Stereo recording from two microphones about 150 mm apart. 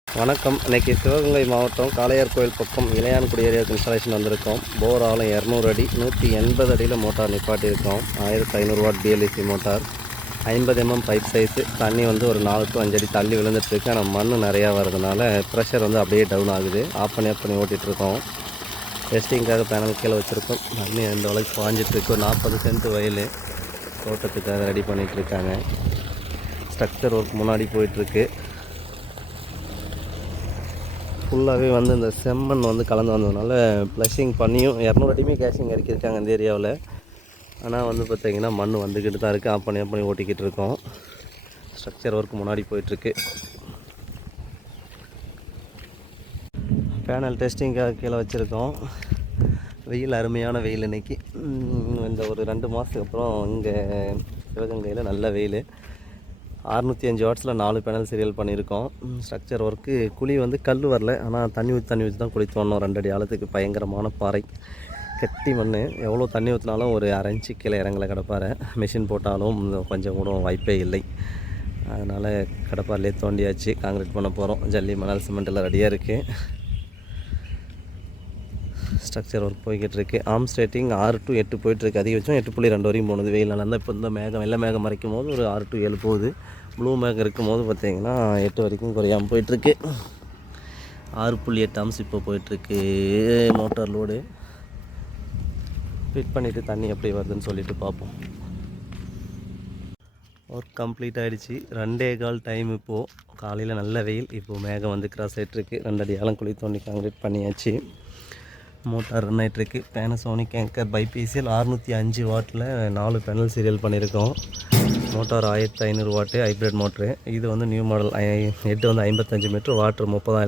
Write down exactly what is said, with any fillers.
வணக்கம். இன்றைக்கி சிவகங்கை மாவட்டம் காளையார் கோயில் பக்கம் இளையான்குடி ஏரியாவுக்கு இன்ஸ்டாலேஷன் வந்திருக்கோம். போர் ஆழம் இரநூறு அடி, நூற்றி எண்பது அடியில் மோட்டார் நிப்பாட்டியிருக்கோம். ஆயிரத்தி ஐநூறு வாட் பிஎல்இசி மோட்டார், ஐம்பது எம்எம் பைப் சைஸு. தண்ணி வந்து ஒரு நாலு டு அஞ்சு அடி தள்ளி விழுந்துட்டுருக்கு. ஆனால் மண் நிறையா வரதுனால ப்ரெஷர் வந்து அப்படியே டவுன் ஆகுது. ஆஃப் பண்ணி ஆஃப் பண்ணி ஓட்டிகிட்ருக்கோம். டெஸ்டிங்காக பேனல் கீழே வச்சுருக்கோம். தண்ணி அந்த அளவுக்கு பாஞ்சிட்ருக்கு. ஒரு நாற்பது சென்ட் வயல் தோட்டத்துக்காக ரெடி பண்ணிகிட்ருக்காங்க. ஸ்ட்ரக்சர் ஒர்க் முன்னாடி போயிட்டுருக்கு. ஃபுல்லாகவே வந்து இந்த செம்மண் வந்து கலந்து வந்ததுனால ப்ளஷிங் பண்ணியும் இரநூறு அடியுமே கேஷிங் இறக்கியிருக்காங்க இந்த ஏரியாவில். ஆனால் வந்து பார்த்திங்கன்னா மண் வந்துக்கிட்டு தான் இருக்குது. ஆஃப் பண்ணி ஆஃப் பண்ணி ஓட்டிக்கிட்டு இருக்கோம். ஸ்ட்ரக்சர் ஒர்க் முன்னாடி போயிட்டுருக்கு. பேனல் டெஸ்டிங்காக கீழே வச்சுருக்கோம். வெயில் அருமையான வெயில் இன்றைக்கி. இந்த ஒரு ரெண்டு மாதத்துக்கு அப்புறம் இங்கே சிவகங்கையில் நல்ல வெயில். அறுநூற்றி அஞ்சு வாட்ஸில் நாலு பேனல் சீரியல் பண்ணியிருக்கோம். ஸ்ட்ரக்சர் ஒர்க்கு குழி வந்து கல் வரல, ஆனால் தண்ணி ஊற்றி தண்ணி ஊற்றி தான் குழி தோணும். ரெண்டு அடி ஆழத்துக்கு பயங்கரமான பாறை, கட்டி மண். எவ்வளோ தண்ணி ஊற்றினாலும் ஒரு அரை இன்ச்சு கீழே இறங்கலை கடப்பாரை. மிஷின் போட்டாலும் கொஞ்சம் கூட வாய்ப்பே இல்லை. அதனால் கடப்பாரிலே தோண்டியாச்சு. காங்கிரீட் பண்ண போகிறோம். ஜல்லி மணல் சிமெண்ட் எல்லாம் ரெடியாக இருக்குது. ஸ்ட்ரக்சர் ஒர்க் போய்கிட்டு இருக்குது. ஆம் ஸ்டேட்டிங் ஆறு டு எட்டு போயிட்டுருக்கு. அதிகபட்சம் எட்டு புள்ளி ரெண்டு வரையும் போனது. வெயில் நல்லா இப்போ இந்த மேகம் வெள்ளை மேகம் மறைக்கும் போது ஒரு ஆறு டு ஏழு போகுது. ப்ளூ மேகம் இருக்கும் போது பார்த்திங்கன்னா எட்டு வரைக்கும் குறையாமல் போயிட்டுருக்கு. ஆறு புள்ளி எட்டு ஆம்ஸ் இப்போ போயிட்டுருக்கு மோட்டார் லோடு. ஃபிட் பண்ணிவிட்டு தண்ணி எப்படி வருதுன்னு சொல்லிவிட்டு பார்ப்போம். ஒர்க் கம்ப்ளீட் ஆகிடுச்சு. ரெண்டே கால் டைம் இப்போது. காலையில் நல்ல வெயில். இப்போது மேகம் வந்து கிராஸ் ஆகிட்டுருக்கு. ரெண்டு அடி ஆழம் குழி தோண்டி காங்கிரீட் பண்ணியாச்சு. மோட்டார் ரன் ஆகிட்டுருக்கு. பேனசோனிக் ஆங்கர் பைபிசிஎல் அறுநூற்றி அஞ்சு வாட்டில் நாலு பேனல் சீரியல் பண்ணியிருக்கோம். மோட்டார் ஆயிரத்தி ஐநூறு வாட்டு ஹைப்ரிட் மோட்ரு. இது வந்து நியூ மாடல். ஹெட் வந்து ஐம்பத்தஞ்சு மீட்ரு, வாட்ரு முப்பதாயிரம்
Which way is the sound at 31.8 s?
5° left (ahead or behind).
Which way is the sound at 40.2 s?
10° left (ahead or behind).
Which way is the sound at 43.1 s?
25° left (ahead or behind).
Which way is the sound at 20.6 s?
50° left (ahead or behind).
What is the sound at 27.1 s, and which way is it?
Speech, 45° right (ahead or behind).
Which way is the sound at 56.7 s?
5° left (ahead or behind).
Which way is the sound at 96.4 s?
10° left (ahead or behind).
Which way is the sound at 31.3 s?
25° left (ahead or behind).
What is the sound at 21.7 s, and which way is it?
Speech, 40° left (ahead or behind).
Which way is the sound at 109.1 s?
10° left (ahead or behind).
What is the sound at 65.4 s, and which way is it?
Speech, 25° left (ahead or behind).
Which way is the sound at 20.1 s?
15° left (ahead or behind).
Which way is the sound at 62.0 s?
5° left (ahead or behind).